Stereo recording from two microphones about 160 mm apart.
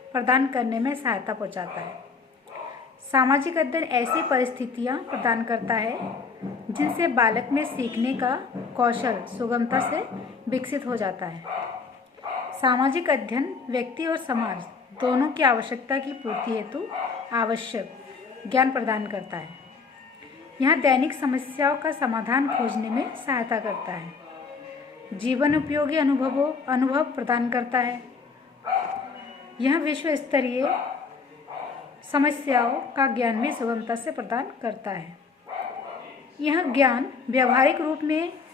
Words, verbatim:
प्रदान करने में सहायता पहुंचाता है। सामाजिक अध्ययन ऐसी परिस्थितियां प्रदान करता है जिनसे बालक में सीखने का कौशल सुगमता से विकसित हो जाता है। सामाजिक अध्ययन व्यक्ति और समाज दोनों की आवश्यकता की पूर्ति हेतु आवश्यक ज्ञान प्रदान करता है। यह दैनिक समस्याओं का समाधान खोजने में सहायता करता है। जीवन उपयोगी अनुभवों अनुभव प्रदान करता है। यह विश्व स्तरीय समस्याओं का ज्ञान भी सुगमता से प्रदान करता है। यह ज्ञान व्यावहारिक रूप में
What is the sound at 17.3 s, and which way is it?
A woman's voice, 25° right (ahead or behind).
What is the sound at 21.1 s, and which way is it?
A woman's voice, 15° right (ahead or behind).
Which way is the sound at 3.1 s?
25° right (ahead or behind).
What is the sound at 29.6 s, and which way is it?
A woman's voice, 25° right (ahead or behind).